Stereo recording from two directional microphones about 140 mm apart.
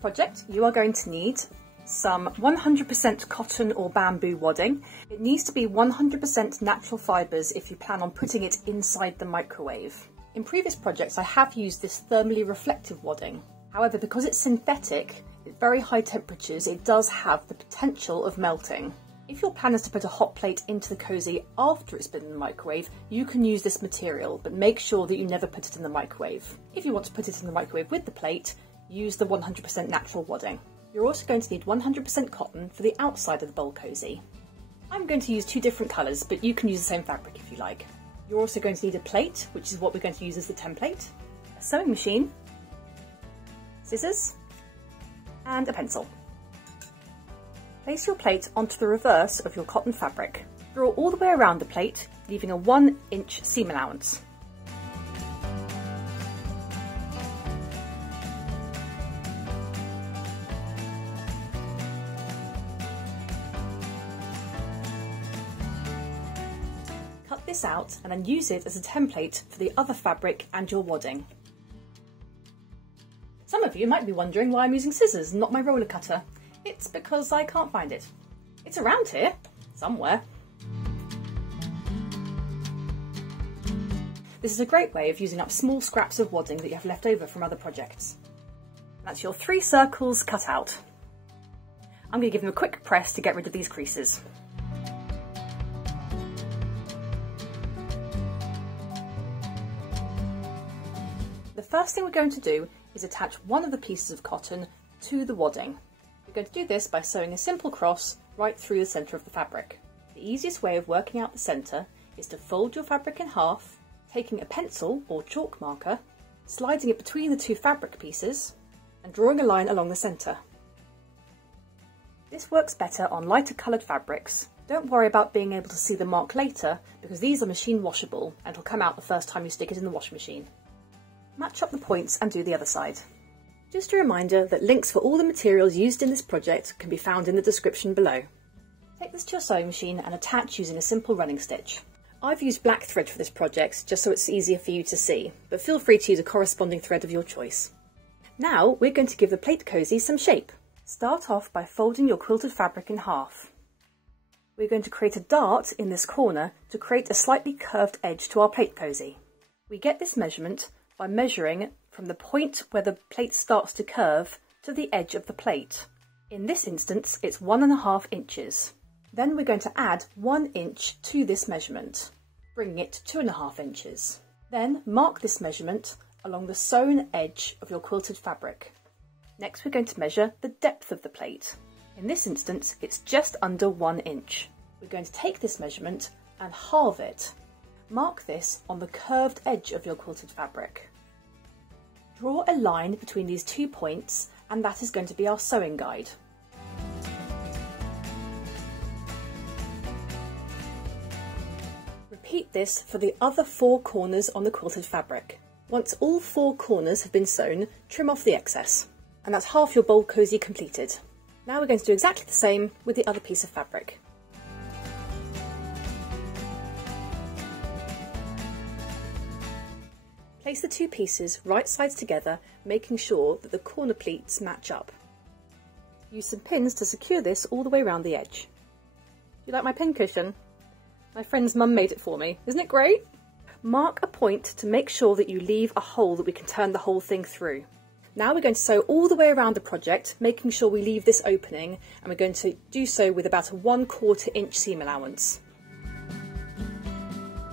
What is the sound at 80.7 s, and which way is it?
Music, centre (ahead or behind).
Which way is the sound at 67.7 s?
45° right (ahead or behind).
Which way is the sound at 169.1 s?
25° right (ahead or behind).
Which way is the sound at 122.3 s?
20° right (ahead or behind).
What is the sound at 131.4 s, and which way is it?
A woman's voice, 25° right (ahead or behind).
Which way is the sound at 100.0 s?
Centre (ahead or behind).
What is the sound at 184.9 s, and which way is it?
Speech, 35° right (ahead or behind).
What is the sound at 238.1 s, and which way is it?
Speech, 35° right (ahead or behind).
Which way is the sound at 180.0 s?
5° right (ahead or behind).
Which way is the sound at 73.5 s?
60° right (ahead or behind).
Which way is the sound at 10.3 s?
35° right (ahead or behind).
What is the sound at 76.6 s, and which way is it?
A woman's voice, 60° right (ahead or behind).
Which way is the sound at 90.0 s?
15° right (ahead or behind).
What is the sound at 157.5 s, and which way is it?
Speech, 15° right (ahead or behind).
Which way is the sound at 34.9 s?
45° right (ahead or behind).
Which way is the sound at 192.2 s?
45° right (ahead or behind).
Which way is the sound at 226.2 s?
25° right (ahead or behind).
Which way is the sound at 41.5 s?
15° right (ahead or behind).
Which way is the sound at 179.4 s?
5° right (ahead or behind).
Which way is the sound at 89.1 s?
10° right (ahead or behind).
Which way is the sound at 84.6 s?
60° right (ahead or behind).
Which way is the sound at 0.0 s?
30° right (ahead or behind).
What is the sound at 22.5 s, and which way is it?
Speech, 35° right (ahead or behind).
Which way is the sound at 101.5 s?
20° right (ahead or behind).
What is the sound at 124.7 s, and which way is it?
A woman's voice, 25° right (ahead or behind).